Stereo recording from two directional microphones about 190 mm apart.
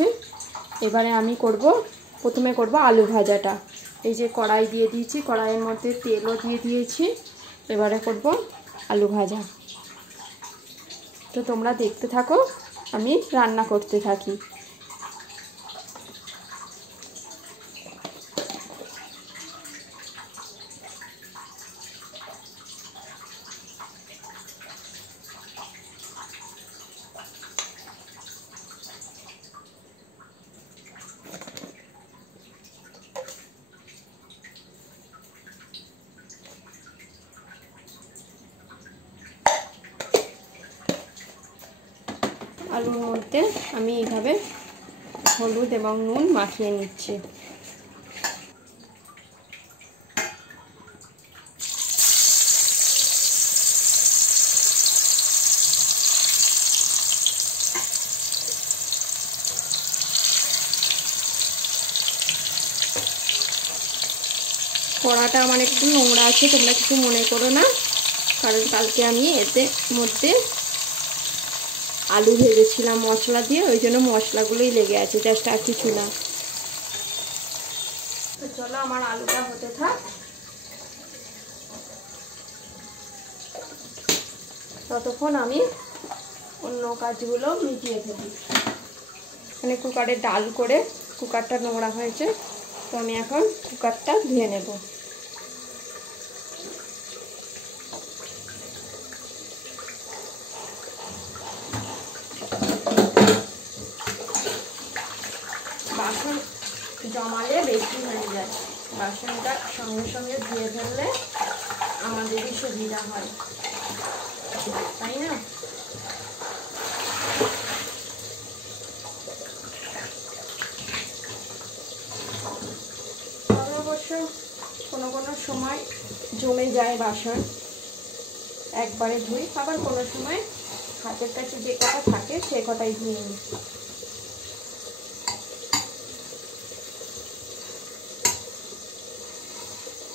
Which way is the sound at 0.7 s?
25° right (ahead or behind).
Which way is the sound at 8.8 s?
25° right (ahead or behind).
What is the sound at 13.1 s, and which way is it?
Speech, 20° right (ahead or behind).